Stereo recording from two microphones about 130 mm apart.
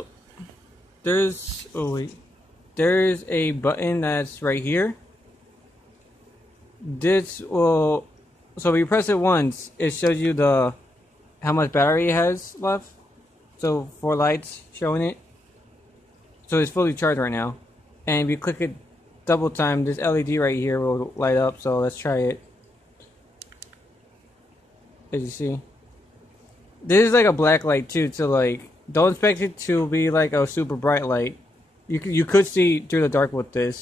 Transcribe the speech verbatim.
there's oh wait there's a button that's right here. This will so we press it once, it shows you the how much battery it has left. So four lights showing it. So it's fully charged right now. And if you click it double time, this L E D right here will light up. So let's try it. As you see, this is like a black light too. So like, don't expect it to be like a super bright light. You you could see through the dark with this.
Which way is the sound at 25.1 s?
20° left (ahead or behind).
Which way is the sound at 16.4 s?
20° left (ahead or behind).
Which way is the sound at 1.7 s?
15° left (ahead or behind).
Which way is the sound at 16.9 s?
20° left (ahead or behind).